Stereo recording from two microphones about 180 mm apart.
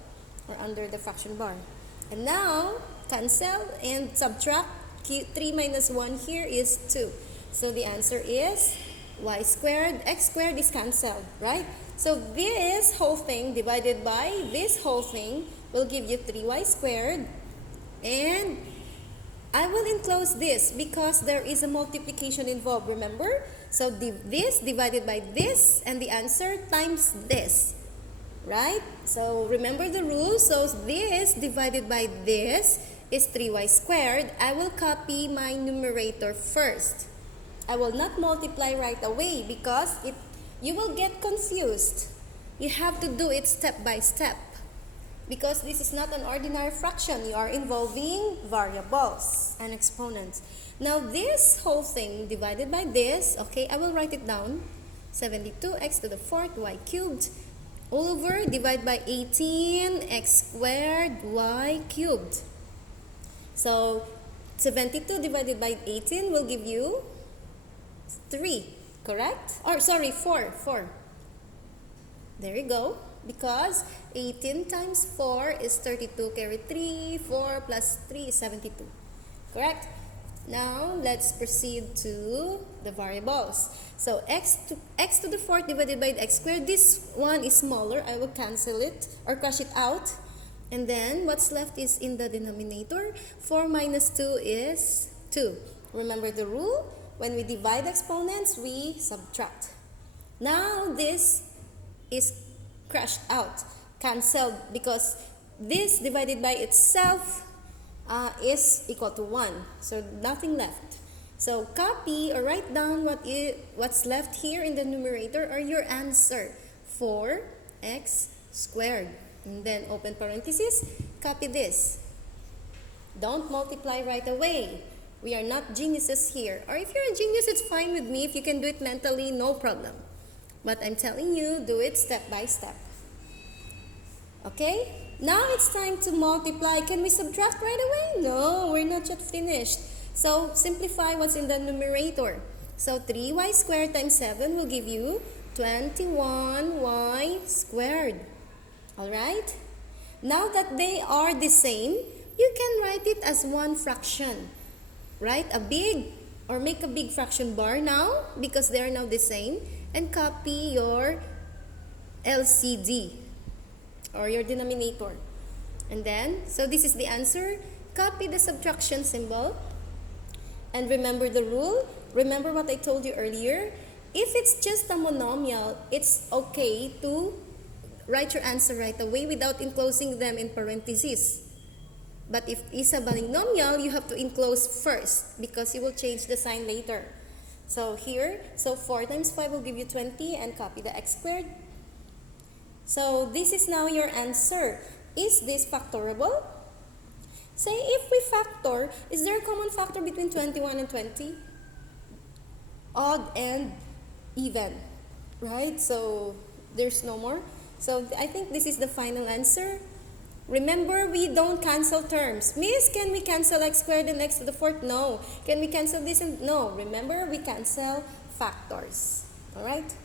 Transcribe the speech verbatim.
or under the fraction bar. And now, cancel and subtract. three minus one here is two. So the answer is y squared. X squared is cancelled, right? So this whole thing divided by this whole thing will give you three y squared. And I will enclose this because there is a multiplication involved, remember? So this divided by this and the answer times this, right? So remember the rule. So this divided by this is three y squared. I will copy my numerator first. I will not multiply right away because it you will get confused. You have to do it step by step because this is not an ordinary fraction. You are involving variables and exponents. Now this whole thing divided by this, okay, I will write it down. seventy-two x to the fourth y cubed over divide by eighteen x squared y cubed. So seventy-two divided by eighteen will give you three, correct? Or sorry, four, four. There you go. Because eighteen times four is thirty-two, carry three, four plus three is seventy-two. Correct? Now, let's proceed to the variables. So, x to, x to the fourth divided by x squared. This one is smaller. I will cancel it or crush it out. And then, what's left is in the denominator. four minus two is two. Remember the rule? When we divide exponents, we subtract. Now, this is crushed out, cancelled, because this divided by itself uh, is equal to one. So, nothing left. So, copy or write down what is, what's left here in the numerator or your answer. four x squared. And then, open parenthesis, copy this. Don't multiply right away. We are not geniuses here. Or if you're a genius, it's fine with me. If you can do it mentally, no problem. But I'm telling you, do it step by step. Okay? Now it's time to multiply. Can we subtract right away? No, we're not yet finished. So, simplify what's in the numerator. So, three y squared times seven will give you twenty-one y squared. Alright? Now that they are the same, you can write it as one fraction. Right? A big, or make a big fraction bar now, because they are now the same. And copy your L C D or your denominator. And then, so this is the answer. Copy the subtraction symbol. And remember the rule. Remember what I told you earlier. If it's just a monomial, it's okay to write your answer right away without enclosing them in parentheses. But if it's a binomial, you have to enclose first because you will change the sign later. So here, so four times five will give you twenty and copy the x squared. So this is now your answer. Is this factorable? Say if we factor, is there a common factor between twenty-one and twenty? Odd and even, right? So there's no more. So I think this is the final answer. Remember, we don't cancel terms. Miss, can we cancel x squared and x to the fourth? No. Can we cancel this? And no. Remember, we cancel factors. All right?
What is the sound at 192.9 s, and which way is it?
A woman's voice, 30° right (ahead or behind).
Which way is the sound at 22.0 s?
25° right (ahead or behind).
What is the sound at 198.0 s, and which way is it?
A woman's voice, 25° right (ahead or behind).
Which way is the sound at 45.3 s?
40° right (ahead or behind).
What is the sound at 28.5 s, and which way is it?
A woman's voice, 25° right (ahead or behind).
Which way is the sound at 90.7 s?
35° right (ahead or behind).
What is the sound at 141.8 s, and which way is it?
A woman's voice, 45° right (ahead or behind).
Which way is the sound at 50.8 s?
30° right (ahead or behind).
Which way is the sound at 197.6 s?
25° right (ahead or behind).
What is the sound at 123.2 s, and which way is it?
A woman's voice, 30° right (ahead or behind).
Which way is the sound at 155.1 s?
40° right (ahead or behind).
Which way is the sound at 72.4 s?
40° right (ahead or behind).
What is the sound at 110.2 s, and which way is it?
A woman's voice, 35° right (ahead or behind).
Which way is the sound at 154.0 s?
35° right (ahead or behind).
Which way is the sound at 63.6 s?
35° right (ahead or behind).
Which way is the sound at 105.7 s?
35° right (ahead or behind).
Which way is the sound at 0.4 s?
30° right (ahead or behind).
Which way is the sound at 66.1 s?
35° right (ahead or behind).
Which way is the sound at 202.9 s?
25° right (ahead or behind).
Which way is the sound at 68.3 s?
40° right (ahead or behind).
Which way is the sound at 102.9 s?
35° right (ahead or behind).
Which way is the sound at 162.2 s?
45° right (ahead or behind).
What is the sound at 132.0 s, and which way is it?
A woman's voice, 40° right (ahead or behind).